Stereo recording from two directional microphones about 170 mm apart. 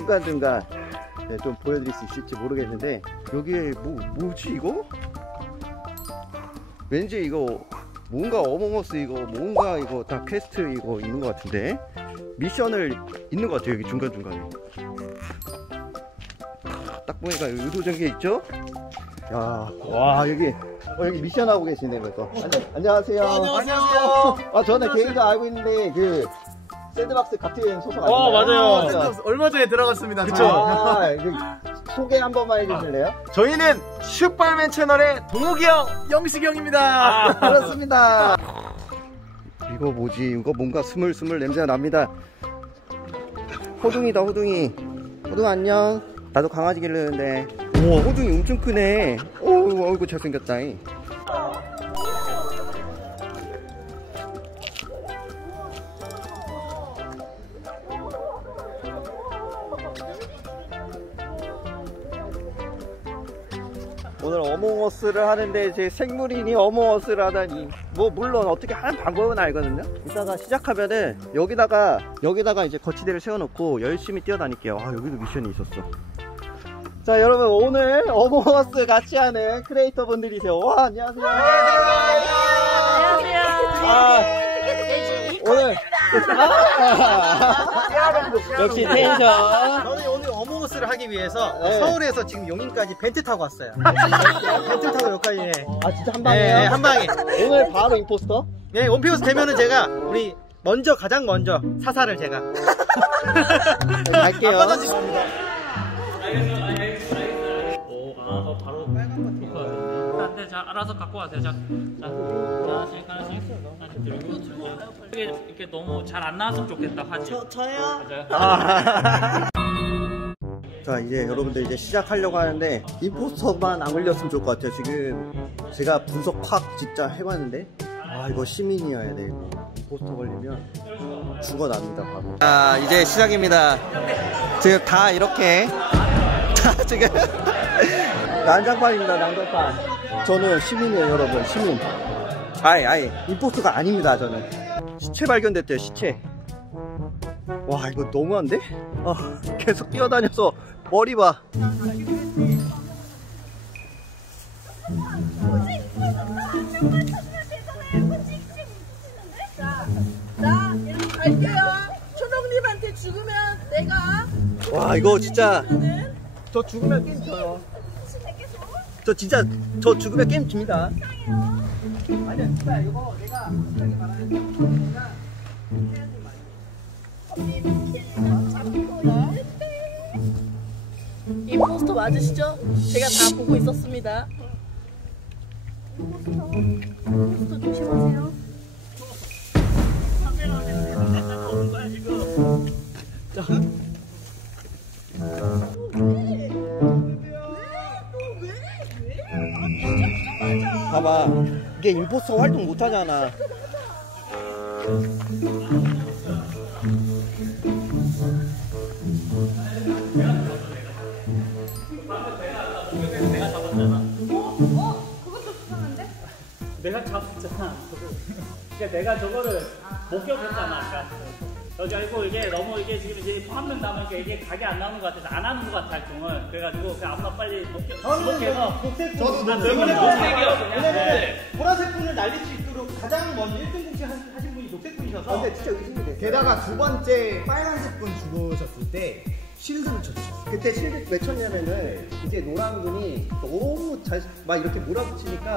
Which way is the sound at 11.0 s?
Centre (ahead or behind).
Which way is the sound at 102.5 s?
20° right (ahead or behind).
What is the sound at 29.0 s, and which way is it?
Speech, 10° right (ahead or behind).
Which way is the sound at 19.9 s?
30° left (ahead or behind).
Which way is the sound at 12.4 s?
15° left (ahead or behind).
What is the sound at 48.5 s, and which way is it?
Speech, 15° right (ahead or behind).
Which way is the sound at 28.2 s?
10° left (ahead or behind).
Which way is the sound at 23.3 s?
40° right (ahead or behind).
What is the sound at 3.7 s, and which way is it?
Speech, centre (ahead or behind).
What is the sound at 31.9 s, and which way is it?
A woman's voice, 25° left (ahead or behind).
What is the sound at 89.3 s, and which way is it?
Music, 30° left (ahead or behind).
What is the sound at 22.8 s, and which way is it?
A woman's voice, 20° left (ahead or behind).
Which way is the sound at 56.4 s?
Centre (ahead or behind).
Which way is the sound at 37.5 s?
25° left (ahead or behind).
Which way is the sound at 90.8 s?
Centre (ahead or behind).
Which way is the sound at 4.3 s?
10° left (ahead or behind).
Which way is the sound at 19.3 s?
15° left (ahead or behind).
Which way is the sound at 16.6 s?
Centre (ahead or behind).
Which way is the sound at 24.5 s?
25° left (ahead or behind).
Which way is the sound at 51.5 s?
Centre (ahead or behind).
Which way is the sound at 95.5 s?
5° right (ahead or behind).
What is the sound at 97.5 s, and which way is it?
Speech, 30° left (ahead or behind).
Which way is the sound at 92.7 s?
15° left (ahead or behind).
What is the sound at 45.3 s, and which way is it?
Speech, 25° right (ahead or behind).